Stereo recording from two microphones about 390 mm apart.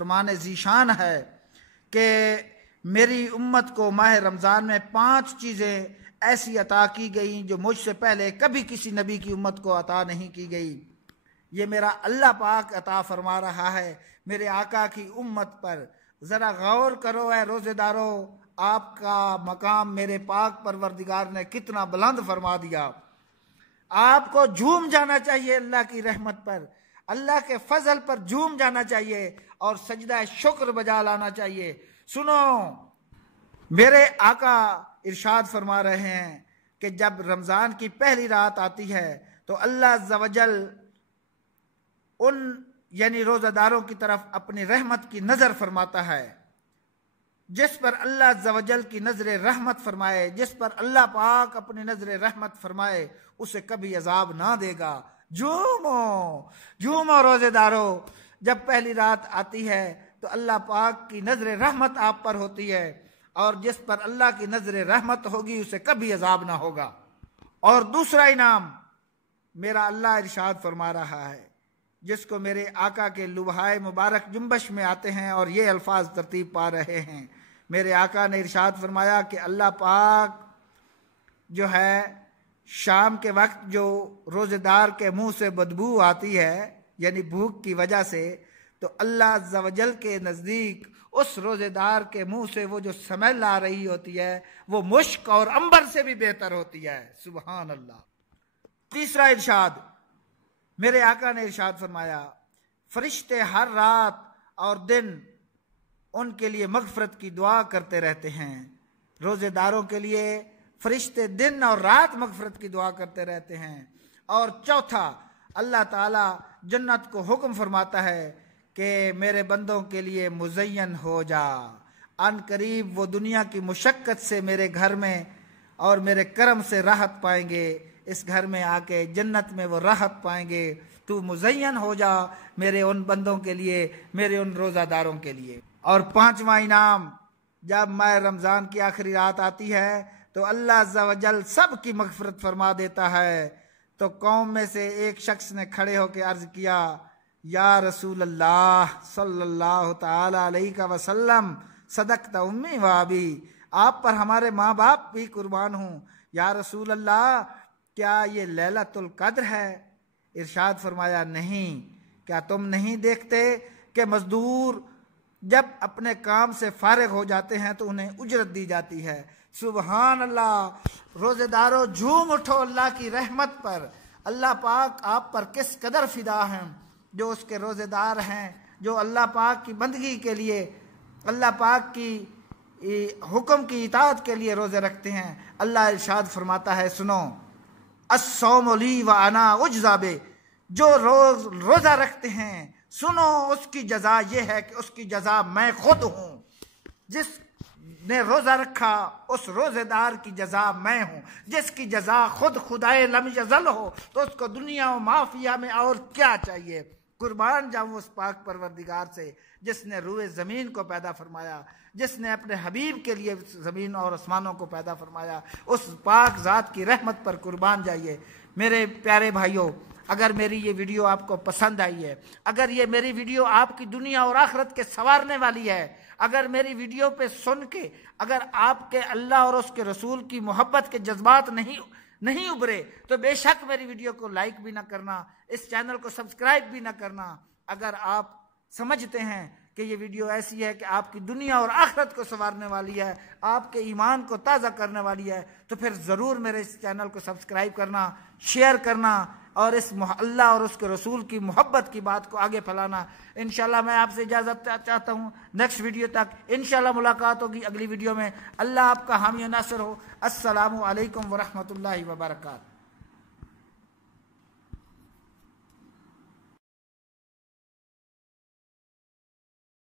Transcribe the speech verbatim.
फरमाने ज़ीशान है कि मेरी उम्मत को माह रमज़ान में पांच चीज़ें ऐसी अता की गई जो मुझसे पहले कभी किसी नबी की उम्मत को अता नहीं की गई। ये मेरा अल्लाह पाक अता फरमा रहा है मेरे आका की उम्मत पर। ज़रा गौर करो है रोज़ेदारों, आपका मकाम मेरे पाक परवरदिगार ने कितना बुलंद फरमा दिया। आपको झूम जाना चाहिए अल्लाह की रहमत पर, अल्लाह के फजल पर झूम जाना चाहिए और सजदा शुक्र बजा लाना चाहिए। सुनो, मेरे आका इरशाद फरमा रहे हैं कि जब रमज़ान की पहली रात आती है तो अल्लाह अज़्ज़ा वजल उन यानी रोज़ादारों की तरफ अपनी रहमत की नज़र फरमाता है। जिस पर अल्लाह अज़्ज़ा वजल की नज़र रहमत फरमाए, जिस पर अल्लाह पाक अपनी नज़र रहमत फरमाए, उसे कभी अजाब ना देगा। झूमो झूमो रोज़ेदारों, जब पहली रात आती है तो अल्लाह पाक की नज़र रहमत आप पर होती है और जिस पर अल्लाह की नज़र रहमत होगी उसे कभी अजाब ना होगा। और दूसरा इनाम मेरा अल्लाह इरशाद फरमा रहा है, जिसको मेरे आका के लुभाए मुबारक जुम्बश में आते हैं और ये अल्फाज तरतीब पा रहे हैं। मेरे आका ने इरशाद फरमाया कि अल्लाह पाक जो है शाम के वक्त जो रोज़ेदार के मुंह से बदबू आती है यानी भूख की वजह से, तो अल्लाह अज़्ज़ा वजल के नज़दीक उस रोज़ेदार के मुंह से वो जो स्मेल आ रही होती है वो मुश्क और अंबर से भी बेहतर होती है। सुभान अल्लाह। तीसरा इरशाद मेरे आका ने इरशाद फरमाया, फरिश्ते हर रात और दिन उनके लिए मगफरत की दुआ करते रहते हैं। रोज़ेदारों के लिए फरिश्ते दिन और रात मगफरत की दुआ करते रहते हैं। और चौथा, अल्लाह ताला जन्नत को हुक्म फरमाता है कि मेरे बंदों के लिए मुज़य्यन हो जा। अन करीब वो दुनिया की मुशक्क़त से मेरे घर में और मेरे करम से राहत पाएंगे। इस घर में आके जन्नत में वो राहत पाएंगे। तू मुज़य्यन हो जा मेरे उन बंदों के लिए, मेरे उन रोज़ादारों के लिए। और पांचवा इनाम, जब माह रमज़ान की आखिरी रात आती है तो अल्लाह अज़्ज़ा वजल सब की मग़फ़िरत फरमा देता है। तो कौम में से एक शख्स ने खड़े होकर अर्ज किया, या रसूल अल्लाह सल्लल्लाहु ताला अलैहि वसल्लम, सदक़ता उम्मी व अबी, आप पर हमारे माँ बाप भी कुर्बान हूँ। या रसूल अल्लाह, क्या ये लैलतुल क़द्र है? इरशाद फरमाया, नहीं। क्या तुम नहीं देखते कि मजदूर जब अपने काम से फारिग हो जाते हैं तो उन्हें उजरत दी जाती है। सुबहान अल्लाह। रोज़ेदारों, झूम उठो अल्लाह की रहमत पर। अल्लाह पाक आप पर किस कदर फिदा हैं। जो उसके रोज़ेदार हैं, जो अल्लाह पाक की बंदगी के लिए, अल्लाह पाक की हुक्म की इताअत के लिए रोज़े रखते हैं। अल्लाह इरशाद फरमाता है, सुनो, अस्सौमु ली व अना उज्ज़ा बि, जो रोज रोज़ा रखते हैं सुनो उसकी जज़ा ये है कि उसकी जज़ा मैं खुद हूँ। जिसने रोज़ा रखा उस रोज़ेदार की जज़ा मैं हूँ। जिसकी जज़ा खुद खुदाए लम यज़ल हो तो उसको दुनिया और माफिया में और क्या चाहिए। कुर्बान जाऊँ उस पाक परवरदिगार से जिसने रूए ज़मीन को पैदा फरमाया, जिसने अपने हबीब के लिए ज़मीन और आसमानों को पैदा फरमाया। उस पाक ज़ात की रहमत पर कुर्बान जाइए। मेरे प्यारे भाइयों, अगर मेरी ये वीडियो आपको पसंद आई है, अगर ये मेरी वीडियो आपकी दुनिया और आखिरत के संवारने वाली है, अगर मेरी वीडियो पे सुन के अगर आपके अल्लाह और उसके रसूल की मोहब्बत के जज्बात नहीं नहीं उभरे तो बेशक मेरी वीडियो को लाइक भी ना करना, इस चैनल को सब्सक्राइब भी ना करना। अगर आप समझते हैं कि ये वीडियो ऐसी है कि आपकी दुनिया और आखिरत को संवारने वाली है, आपके ईमान को ताज़ा करने वाली है, तो फिर ज़रूर मेरे इस चैनल को सब्सक्राइब करना, शेयर करना और इस अल्लाह और उसके रसूल की मोहब्बत की बात को आगे फैलाना। इंशाल्लाह मैं आपसे इजाज़त चाहता हूँ। नेक्स्ट वीडियो तक इंशाल्लाह मुलाकात होगी अगली वीडियो में। अल्लाह आपका हामी नासिर हो। अस्सलामु अलैकुम व रहमतुल्लाहि व बरकातहू।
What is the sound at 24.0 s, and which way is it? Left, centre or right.
A man's voice, centre.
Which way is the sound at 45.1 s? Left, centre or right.
Centre.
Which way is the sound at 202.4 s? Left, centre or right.
Centre.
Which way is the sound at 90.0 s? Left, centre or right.
Centre.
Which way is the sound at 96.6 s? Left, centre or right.
Right.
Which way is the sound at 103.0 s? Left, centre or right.
Centre.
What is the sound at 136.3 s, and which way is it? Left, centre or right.
A man's voice, centre.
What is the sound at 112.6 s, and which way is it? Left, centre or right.
A man's voice, centre.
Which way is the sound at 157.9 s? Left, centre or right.
Centre.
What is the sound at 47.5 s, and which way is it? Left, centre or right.
A man's voice, centre.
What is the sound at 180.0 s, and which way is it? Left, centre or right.
A man's voice, centre.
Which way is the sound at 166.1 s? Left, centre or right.
Centre.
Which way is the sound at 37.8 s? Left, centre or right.
Centre.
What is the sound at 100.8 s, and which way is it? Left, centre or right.
A man's voice, centre.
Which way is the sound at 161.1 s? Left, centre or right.
Centre.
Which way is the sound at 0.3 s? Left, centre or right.
Centre.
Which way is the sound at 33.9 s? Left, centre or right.
Centre.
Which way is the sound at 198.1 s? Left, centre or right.
Centre.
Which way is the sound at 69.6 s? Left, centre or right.
Centre.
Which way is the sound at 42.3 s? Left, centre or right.
Centre.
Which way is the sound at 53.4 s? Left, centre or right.
Centre.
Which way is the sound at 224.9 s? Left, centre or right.
Centre.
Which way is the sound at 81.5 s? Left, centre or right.
Centre.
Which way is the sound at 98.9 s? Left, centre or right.
Centre.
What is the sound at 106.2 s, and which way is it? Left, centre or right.
A man's voice, centre.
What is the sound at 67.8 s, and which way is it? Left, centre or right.
A man's voice, centre.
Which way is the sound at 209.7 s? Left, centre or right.
Centre.